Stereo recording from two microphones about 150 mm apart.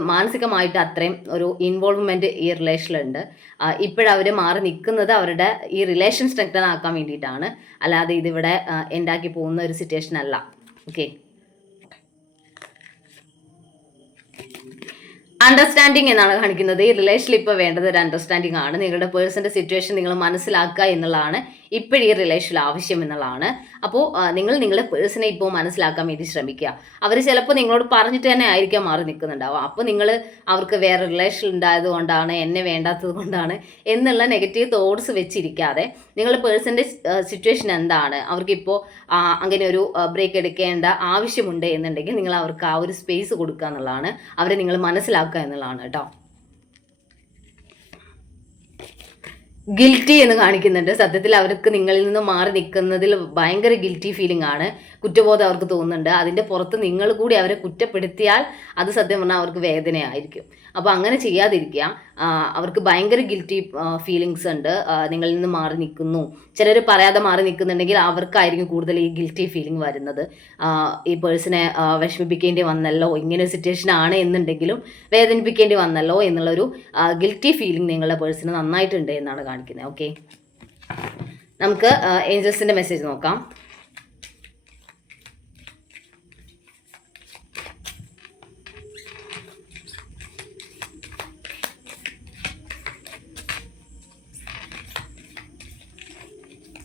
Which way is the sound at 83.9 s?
35° left (ahead or behind).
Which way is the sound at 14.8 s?
10° left (ahead or behind).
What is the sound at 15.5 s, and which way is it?
Speech, 10° right (ahead or behind).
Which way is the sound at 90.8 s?
40° left (ahead or behind).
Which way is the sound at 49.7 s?
5° right (ahead or behind).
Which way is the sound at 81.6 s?
5° right (ahead or behind).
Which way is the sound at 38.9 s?
5° right (ahead or behind).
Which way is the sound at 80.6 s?
35° left (ahead or behind).